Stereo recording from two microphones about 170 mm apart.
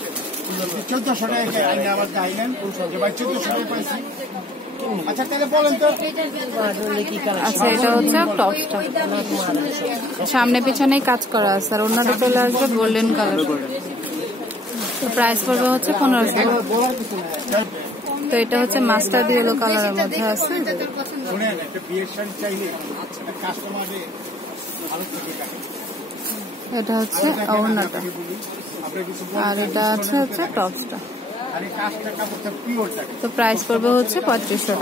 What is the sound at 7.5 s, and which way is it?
A woman's voice, 10° right (ahead or behind).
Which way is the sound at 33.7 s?
10° left (ahead or behind).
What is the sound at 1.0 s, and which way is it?
Speech, 55° right (ahead or behind).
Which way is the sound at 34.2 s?
25° left (ahead or behind).